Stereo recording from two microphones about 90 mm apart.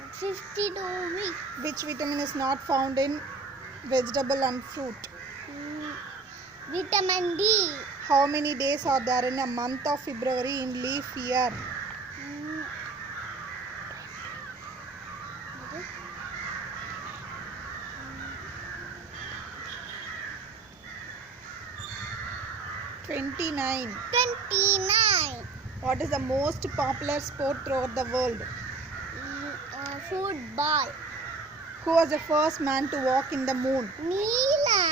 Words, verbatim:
fifty-two weeks. Which vitamin is not found in vegetable and fruit? Mm, vitamin D. How many days are there in a month of February in leap year? Mm. twenty-nine. twenty-nine. What is the most popular sport throughout the world? Mm, uh, football. Who was the first man to walk in the moon? Neil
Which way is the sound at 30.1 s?
30° right (ahead or behind).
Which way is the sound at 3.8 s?
60° right (ahead or behind).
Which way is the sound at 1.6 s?
40° right (ahead or behind).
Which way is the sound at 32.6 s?
30° right (ahead or behind).